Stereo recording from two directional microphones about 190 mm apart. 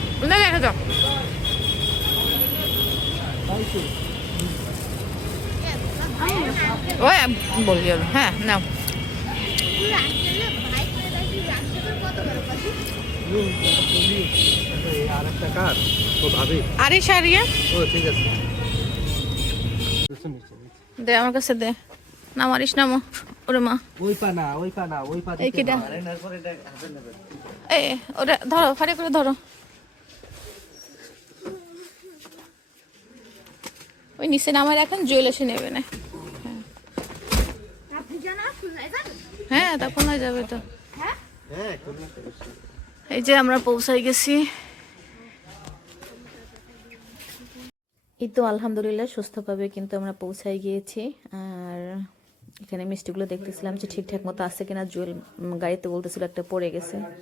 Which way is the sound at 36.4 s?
15° right (ahead or behind).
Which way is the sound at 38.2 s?
60° right (ahead or behind).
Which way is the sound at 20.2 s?
70° right (ahead or behind).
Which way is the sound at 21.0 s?
20° right (ahead or behind).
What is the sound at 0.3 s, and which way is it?
Vehicle, 5° right (ahead or behind).